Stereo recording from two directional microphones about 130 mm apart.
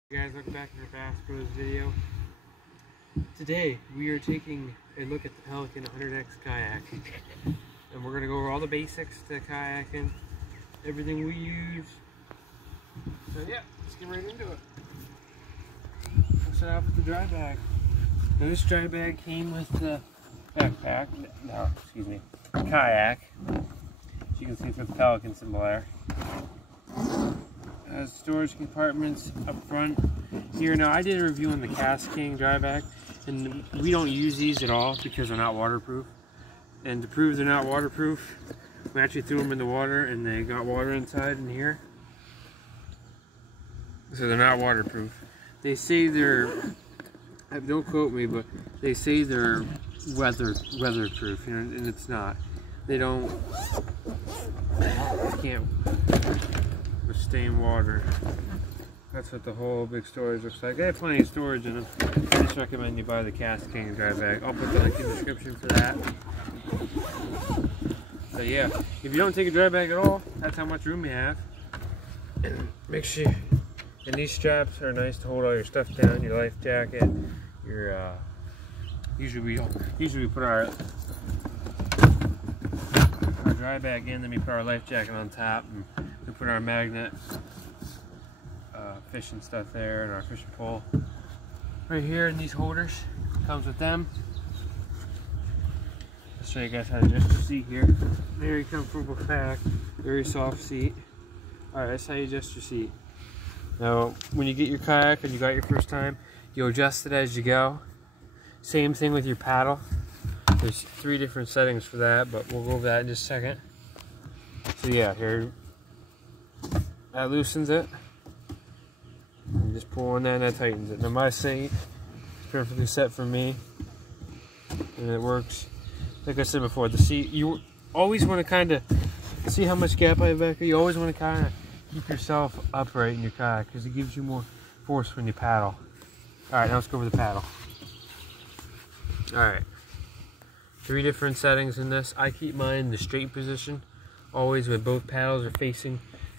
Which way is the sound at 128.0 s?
5° right (ahead or behind).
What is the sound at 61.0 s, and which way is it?
Speech, 55° left (ahead or behind).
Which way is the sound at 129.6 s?
35° left (ahead or behind).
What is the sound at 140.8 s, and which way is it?
Speech, 45° left (ahead or behind).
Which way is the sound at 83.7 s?
80° left.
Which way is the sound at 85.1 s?
90° left.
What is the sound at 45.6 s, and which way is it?
Speech, 45° left (ahead or behind).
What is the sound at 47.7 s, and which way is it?
Speech, 35° left (ahead or behind).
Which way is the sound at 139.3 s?
50° left (ahead or behind).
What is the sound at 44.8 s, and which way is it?
Speech, 85° left.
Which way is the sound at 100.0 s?
40° left (ahead or behind).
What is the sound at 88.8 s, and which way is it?
Speech, 70° left (ahead or behind).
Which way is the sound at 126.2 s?
20° left (ahead or behind).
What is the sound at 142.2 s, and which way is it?
Speech, 75° left (ahead or behind).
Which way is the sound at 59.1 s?
75° left (ahead or behind).